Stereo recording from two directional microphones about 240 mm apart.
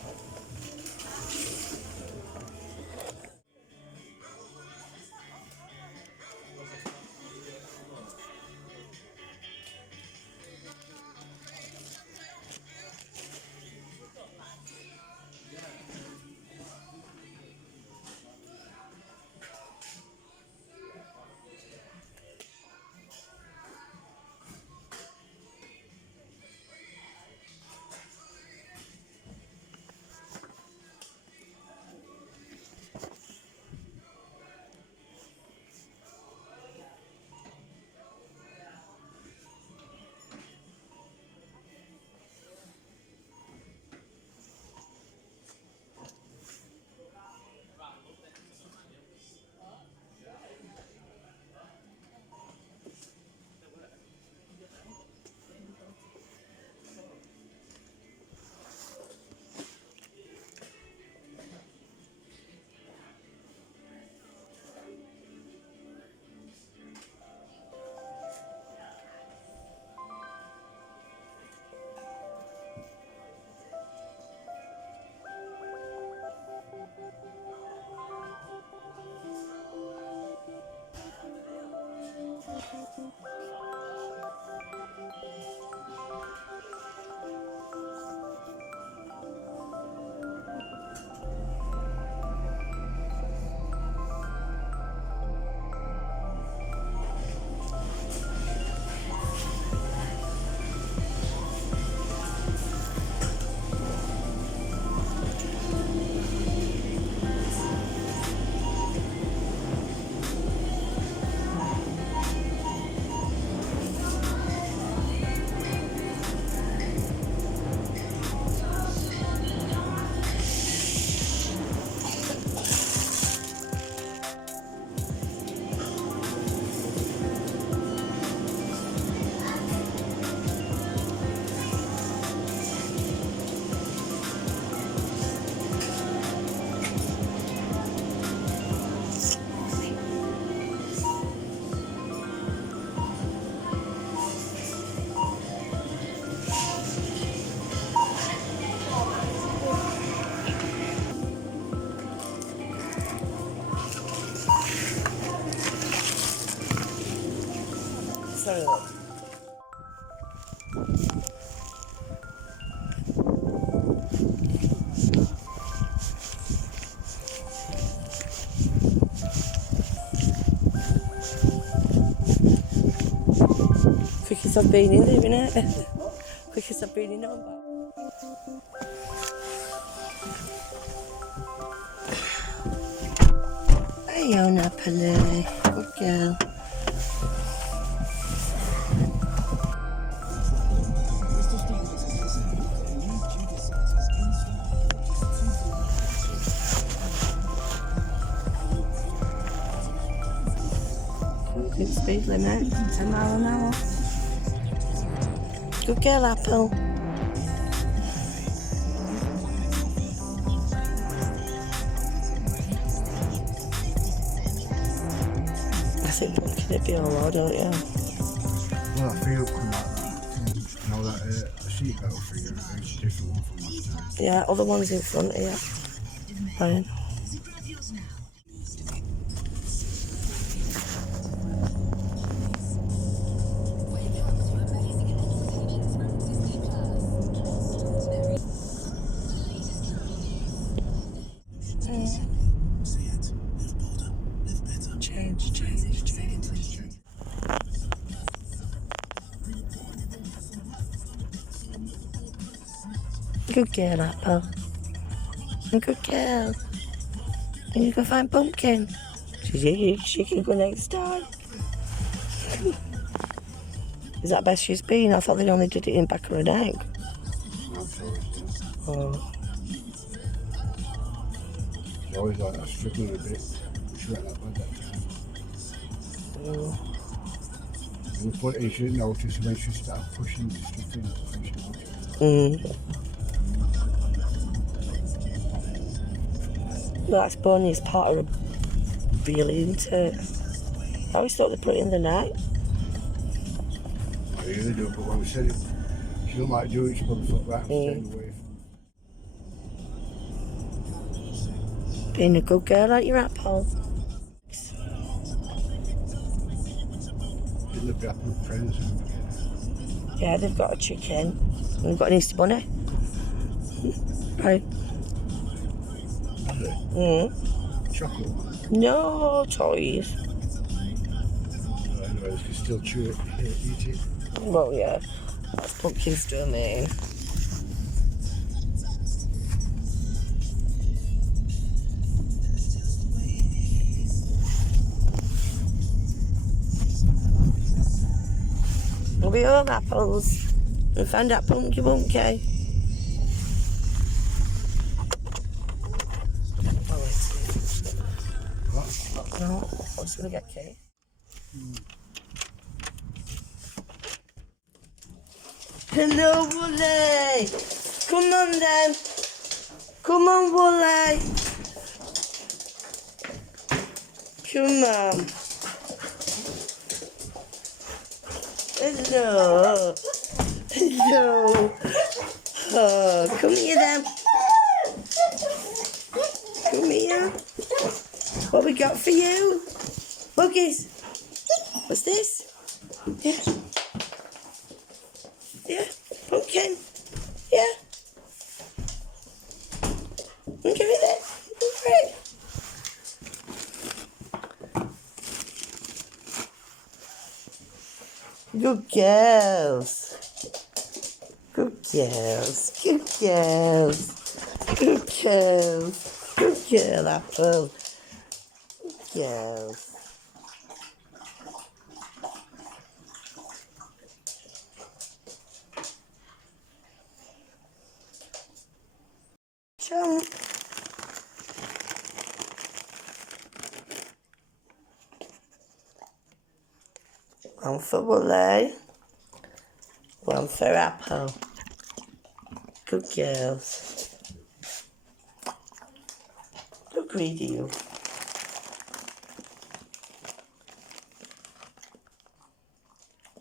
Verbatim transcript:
Sorry. Quick sabihin hindi na. Quick sabihin na ba? Ayaw na pala. Okay. Speed limit, ten miles an hour. Good girl, Apple. I think can it be all low, don't you? Well, I feel like that. You know that uh, sheet metal figure, it's a different one from last time. Yeah, other ones in front here. Fine. Change, change, change. Good girl, Apple. Good girl. And you can find Pumpkin. She, she can go next time. Is that best she's been? I thought they only did it in back of her neck. Oh. She always like that, struggling a bit. She went that bad that time. Oh. You put it in, she didn't notice when she started pushing the stuff in. Mm. That's Bonnie's part of her really, isn't it? I always thought they put it in the neck. I usually do, but when we said it, she don't like doing it, she probably thought, right, I'm staying away from. Being a good girl, aren't you, Apple? Didn't they be happy with friends? Yeah, they've got a chicken. And they've got an Easter bunny. Right. Mm. Chocolate? No, toys. Oh, anyway, they can still chew it, eat it. Well, yeah. That's Pumpkin's domain. We'll be home, Apples. We found out Punky Punky. No, what's gonna get Kate? Mm. Hello, Wooly! Come on then! Come on, Wooly! Come on! Hello! Hello! Oh, come here then! Come here! What we got for you? Buggies. What's this? Yeah. Yeah. Pumpkin. Yeah. Give it then. Right. Good girls. Good girls. Good girls. Good girls. Good girl, Apple. Yes. Ciao. One for Wooly. One for Apple. Good girls. Look greedy you.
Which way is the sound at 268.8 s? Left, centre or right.
Left.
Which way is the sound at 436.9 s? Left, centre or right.
Centre.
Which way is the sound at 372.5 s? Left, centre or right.
Left.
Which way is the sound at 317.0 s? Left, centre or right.
Left.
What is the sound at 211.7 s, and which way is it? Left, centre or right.
Music, centre.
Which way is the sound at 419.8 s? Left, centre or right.
Centre.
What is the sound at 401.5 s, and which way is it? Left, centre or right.
Speech, centre.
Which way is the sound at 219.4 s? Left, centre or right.
Centre.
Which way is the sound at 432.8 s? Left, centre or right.
Centre.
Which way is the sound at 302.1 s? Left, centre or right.
Left.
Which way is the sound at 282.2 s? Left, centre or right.
Left.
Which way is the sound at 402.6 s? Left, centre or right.
Centre.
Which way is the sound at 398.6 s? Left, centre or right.
Centre.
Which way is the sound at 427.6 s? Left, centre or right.
Centre.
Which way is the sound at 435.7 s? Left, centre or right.
Centre.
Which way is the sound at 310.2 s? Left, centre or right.
Left.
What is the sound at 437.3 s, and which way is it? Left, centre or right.
Speech, centre.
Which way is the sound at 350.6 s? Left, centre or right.
Left.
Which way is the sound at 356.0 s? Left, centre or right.
Centre.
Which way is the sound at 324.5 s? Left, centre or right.
Left.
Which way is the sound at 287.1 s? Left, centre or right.
Left.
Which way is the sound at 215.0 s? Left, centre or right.
Centre.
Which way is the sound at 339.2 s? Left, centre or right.
Centre.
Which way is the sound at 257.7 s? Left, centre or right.
Left.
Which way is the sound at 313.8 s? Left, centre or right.
Left.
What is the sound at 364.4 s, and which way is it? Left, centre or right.
Speech, left.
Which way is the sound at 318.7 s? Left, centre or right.
Left.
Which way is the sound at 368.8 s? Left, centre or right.
Centre.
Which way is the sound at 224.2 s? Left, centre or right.
Centre.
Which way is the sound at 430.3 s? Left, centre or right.
Centre.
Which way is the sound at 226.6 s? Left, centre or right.
Centre.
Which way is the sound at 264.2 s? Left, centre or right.
Left.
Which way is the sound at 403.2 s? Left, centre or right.
Left.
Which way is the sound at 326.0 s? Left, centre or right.
Left.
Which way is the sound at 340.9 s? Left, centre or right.
Left.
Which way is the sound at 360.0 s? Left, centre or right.
Left.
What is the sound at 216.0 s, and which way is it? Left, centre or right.
Music, left.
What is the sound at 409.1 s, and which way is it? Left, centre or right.
Speech, centre.